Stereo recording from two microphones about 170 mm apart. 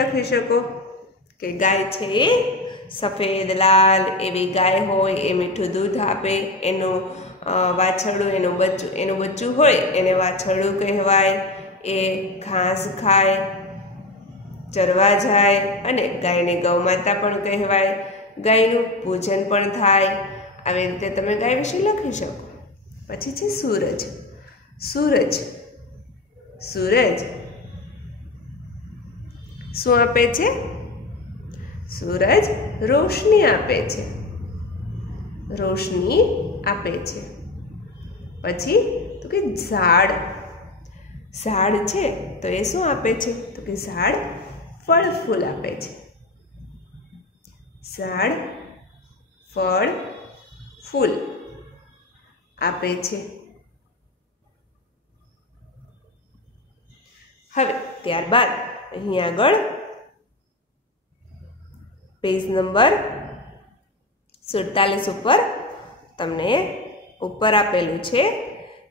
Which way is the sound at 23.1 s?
65° left (ahead or behind).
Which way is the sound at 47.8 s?
65° left (ahead or behind).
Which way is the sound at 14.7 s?
40° left (ahead or behind).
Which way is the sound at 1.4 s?
45° left (ahead or behind).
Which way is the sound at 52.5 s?
65° left (ahead or behind).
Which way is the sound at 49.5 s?
70° left (ahead or behind).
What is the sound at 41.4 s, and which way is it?
A woman's voice, 40° left (ahead or behind).